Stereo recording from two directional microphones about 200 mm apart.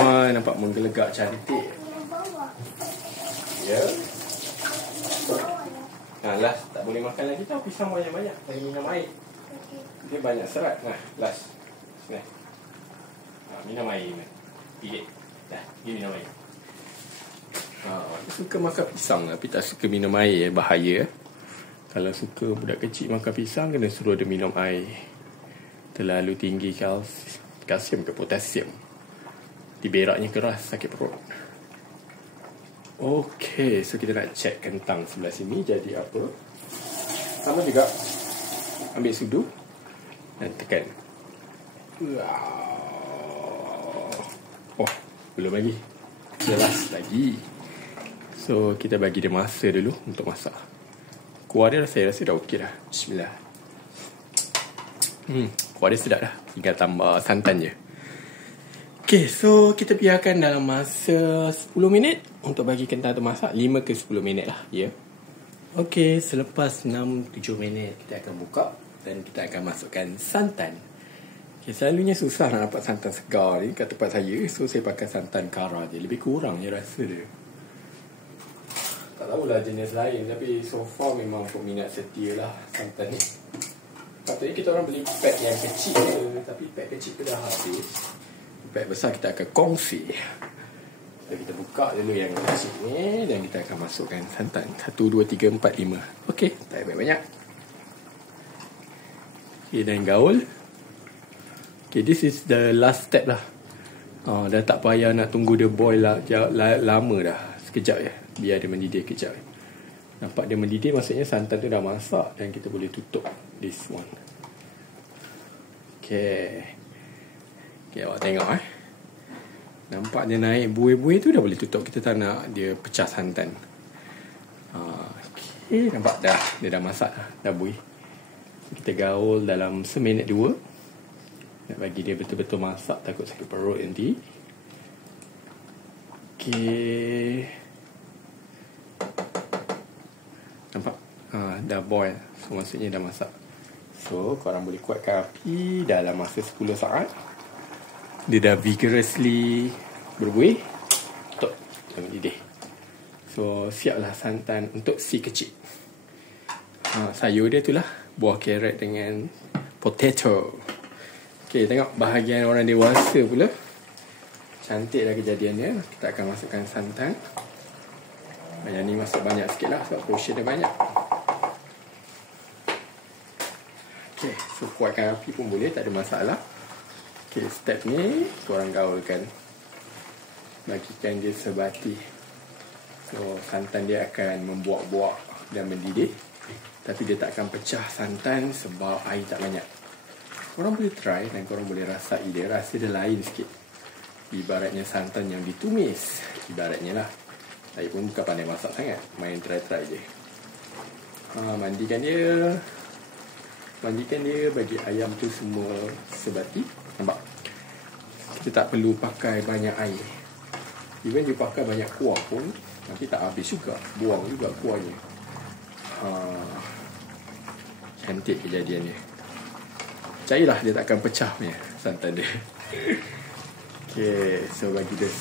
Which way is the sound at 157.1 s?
60° left (ahead or behind).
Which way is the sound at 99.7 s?
55° left (ahead or behind).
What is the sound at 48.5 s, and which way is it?
Speech, 50° left (ahead or behind).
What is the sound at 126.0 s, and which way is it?
Speech, 55° left (ahead or behind).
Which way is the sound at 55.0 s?
55° left (ahead or behind).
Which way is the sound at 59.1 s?
60° left (ahead or behind).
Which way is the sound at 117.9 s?
55° left (ahead or behind).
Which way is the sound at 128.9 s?
40° left (ahead or behind).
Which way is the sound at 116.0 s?
45° left (ahead or behind).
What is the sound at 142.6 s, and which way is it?
Speech, 50° left (ahead or behind).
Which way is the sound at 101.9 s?
55° left (ahead or behind).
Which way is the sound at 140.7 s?
55° left (ahead or behind).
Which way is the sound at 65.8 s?
45° left (ahead or behind).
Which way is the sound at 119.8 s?
60° left (ahead or behind).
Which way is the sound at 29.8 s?
50° left (ahead or behind).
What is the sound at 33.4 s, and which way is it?
Speech, 55° left (ahead or behind).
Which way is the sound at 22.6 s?
45° left (ahead or behind).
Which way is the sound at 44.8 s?
50° left (ahead or behind).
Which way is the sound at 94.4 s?
60° left (ahead or behind).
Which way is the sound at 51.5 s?
55° left (ahead or behind).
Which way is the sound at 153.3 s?
40° left (ahead or behind).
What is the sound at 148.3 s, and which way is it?
Speech, 55° left (ahead or behind).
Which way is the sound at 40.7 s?
45° left (ahead or behind).